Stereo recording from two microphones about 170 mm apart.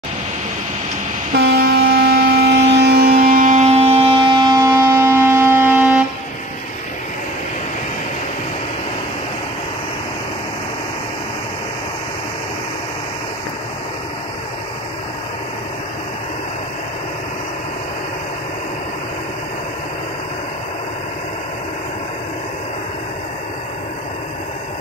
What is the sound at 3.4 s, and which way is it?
Wind instrument, 40° right (ahead or behind).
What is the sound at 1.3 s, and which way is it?
Vehicle, 65° right (ahead or behind).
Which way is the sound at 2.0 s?
70° right (ahead or behind).